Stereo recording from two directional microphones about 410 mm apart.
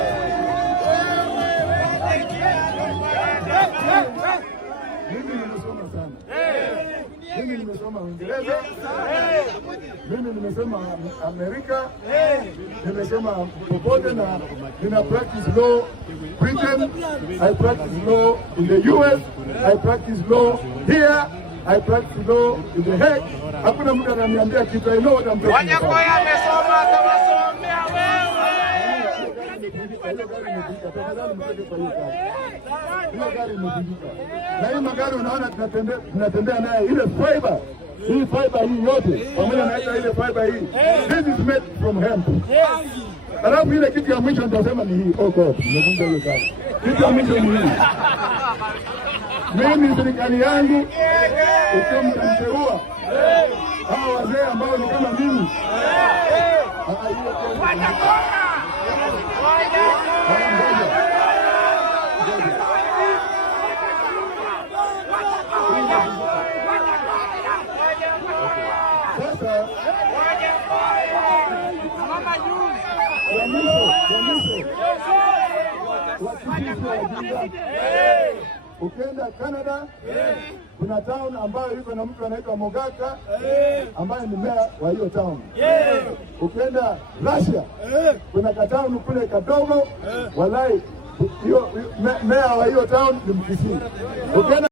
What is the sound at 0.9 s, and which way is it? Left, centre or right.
Music, centre.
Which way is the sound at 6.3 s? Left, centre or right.
Centre.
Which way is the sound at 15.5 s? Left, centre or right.
Centre.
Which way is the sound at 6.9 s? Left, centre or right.
Centre.